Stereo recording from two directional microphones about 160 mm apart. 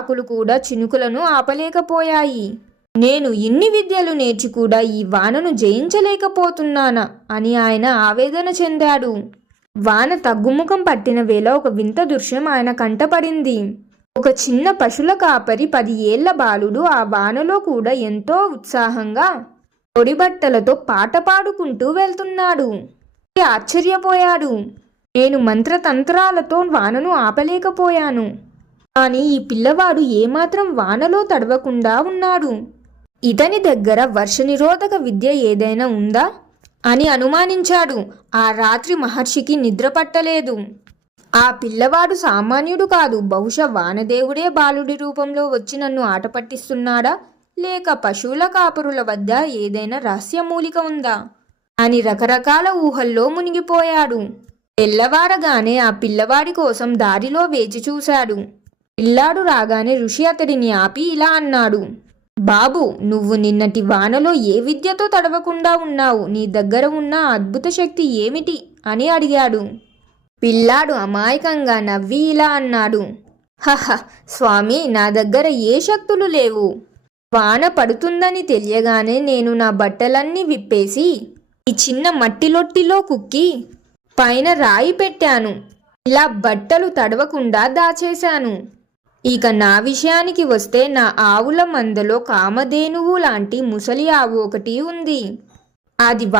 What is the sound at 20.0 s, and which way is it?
Speech, 20° right (ahead or behind).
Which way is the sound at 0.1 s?
25° right (ahead or behind).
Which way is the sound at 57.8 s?
25° right (ahead or behind).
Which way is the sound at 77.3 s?
25° right (ahead or behind).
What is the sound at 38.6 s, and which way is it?
Speech, 30° right (ahead or behind).